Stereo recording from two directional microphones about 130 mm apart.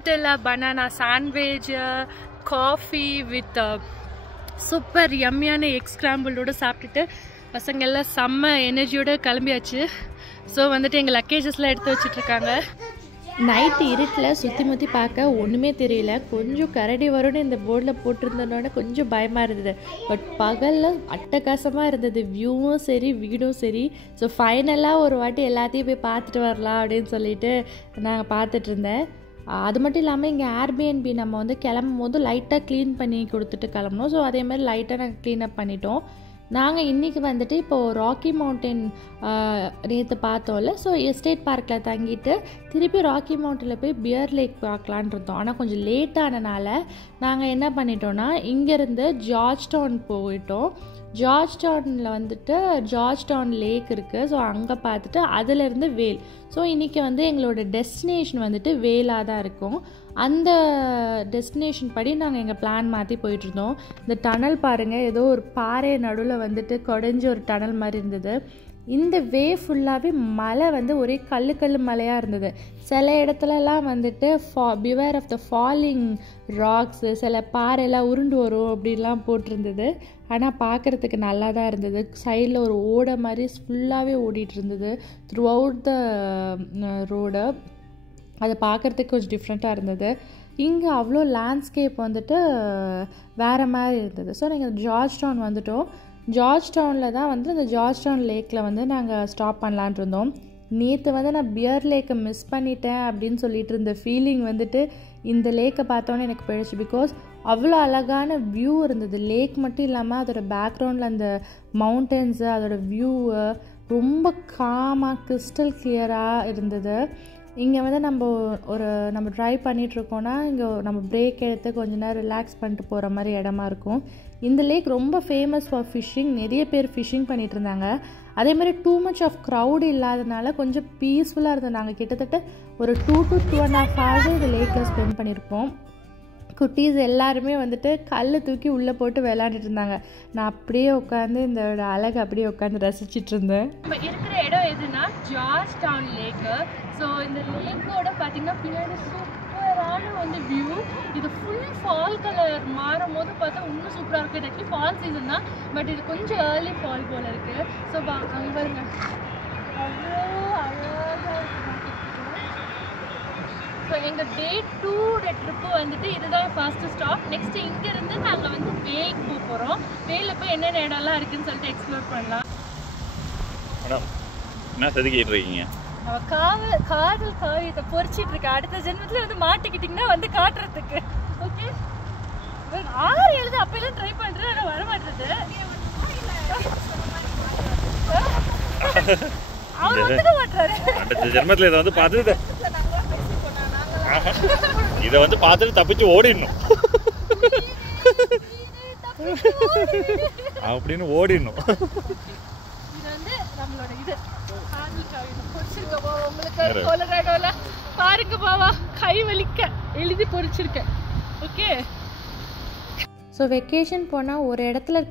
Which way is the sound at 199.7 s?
25° right (ahead or behind).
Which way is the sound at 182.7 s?
20° right (ahead or behind).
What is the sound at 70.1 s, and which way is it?
A woman's voice, 5° left (ahead or behind).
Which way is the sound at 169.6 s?
45° right (ahead or behind).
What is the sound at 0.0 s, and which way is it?
Speech, 10° right (ahead or behind).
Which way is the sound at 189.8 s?
10° right (ahead or behind).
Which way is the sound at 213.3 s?
25° left (ahead or behind).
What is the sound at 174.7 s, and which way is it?
Speech, 75° right (ahead or behind).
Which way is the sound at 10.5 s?
5° right (ahead or behind).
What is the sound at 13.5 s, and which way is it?
A woman's voice, 50° left (ahead or behind).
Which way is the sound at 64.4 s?
20° left (ahead or behind).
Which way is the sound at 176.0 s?
20° right (ahead or behind).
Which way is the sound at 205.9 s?
25° right (ahead or behind).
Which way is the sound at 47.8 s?
50° left (ahead or behind).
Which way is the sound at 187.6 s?
Centre (ahead or behind).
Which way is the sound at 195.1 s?
60° right (ahead or behind).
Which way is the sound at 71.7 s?
25° left (ahead or behind).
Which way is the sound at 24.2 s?
45° left (ahead or behind).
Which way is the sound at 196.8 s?
40° right (ahead or behind).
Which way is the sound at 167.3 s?
50° right (ahead or behind).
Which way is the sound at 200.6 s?
65° right (ahead or behind).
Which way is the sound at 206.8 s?
20° right (ahead or behind).